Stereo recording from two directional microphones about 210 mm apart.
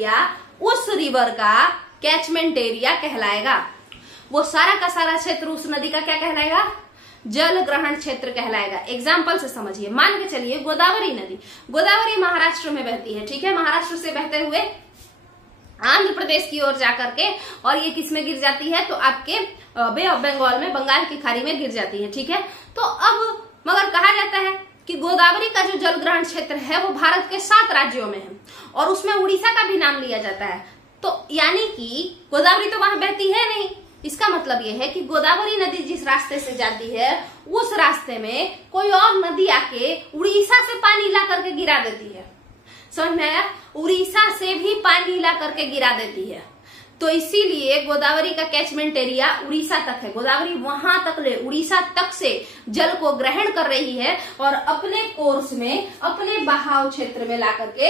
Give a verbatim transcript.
या उस रिवर का कैचमेंट एरिया कहलाएगा। वो सारा का सारा क्षेत्र उस नदी का क्या कहलाएगा? जल ग्रहण क्षेत्र कहलाएगा। एग्जाम्पल से समझिए, मान के चलिए गोदावरी नदी, गोदावरी महाराष्ट्र में बहती है, ठीक है, महाराष्ट्र से बहते हुए आंध्र प्रदेश की ओर जाकर के, और ये किसमें गिर जाती है? तो आपके बे ऑफ बंगाल में, बंगाल की खाड़ी में गिर जाती है, ठीक है। तो अब मगर कहा जाता है कि गोदावरी का जो जल ग्रहण क्षेत्र है वो भारत के सात राज्यों में है, और उसमें उड़ीसा का भी नाम लिया जाता है। तो यानी कि गोदावरी तो वहां बहती है नहीं, इसका मतलब यह है कि गोदावरी नदी जिस रास्ते से जाती है उस रास्ते में कोई और नदी आके उड़ीसा से पानी ला करके गिरा देती है। समझ में आया? उड़ीसा से भी पानी ला करके गिरा देती है। तो इसीलिए गोदावरी का कैचमेंट एरिया उड़ीसा तक है। गोदावरी वहां तक ले, उड़ीसा तक से जल को ग्रहण कर रही है और अपने कोर्स में, अपने बहाव क्षेत्र में ला करके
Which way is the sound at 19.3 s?
5° right (ahead or behind).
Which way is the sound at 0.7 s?
Centre (ahead or behind).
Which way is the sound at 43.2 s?
Centre (ahead or behind).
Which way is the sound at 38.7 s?
5° right (ahead or behind).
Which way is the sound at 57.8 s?
15° right (ahead or behind).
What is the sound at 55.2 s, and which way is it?
A woman's voice, 10° right (ahead or behind).